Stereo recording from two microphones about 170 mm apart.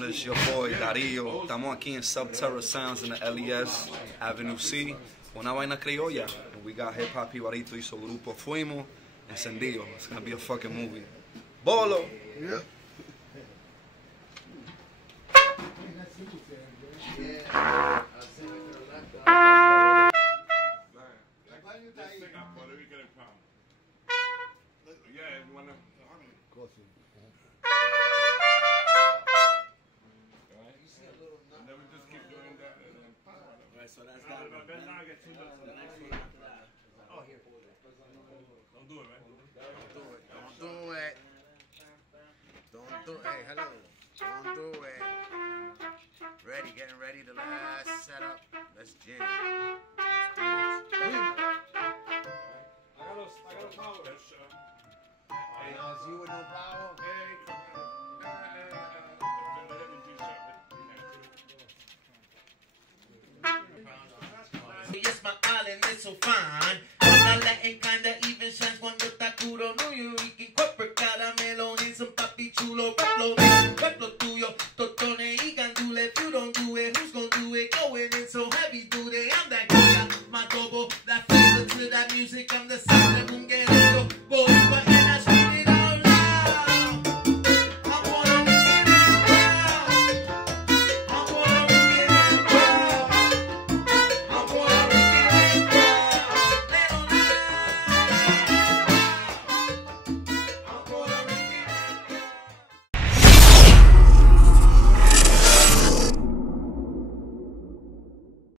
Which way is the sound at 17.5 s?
15° right (ahead or behind).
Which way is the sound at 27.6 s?
15° left (ahead or behind).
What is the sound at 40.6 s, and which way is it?
Speech, centre (ahead or behind).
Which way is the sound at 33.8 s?
15° right (ahead or behind).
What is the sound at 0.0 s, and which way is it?
Speech, 5° right (ahead or behind).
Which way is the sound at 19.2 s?
5° right (ahead or behind).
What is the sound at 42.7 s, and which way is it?
Music, centre (ahead or behind).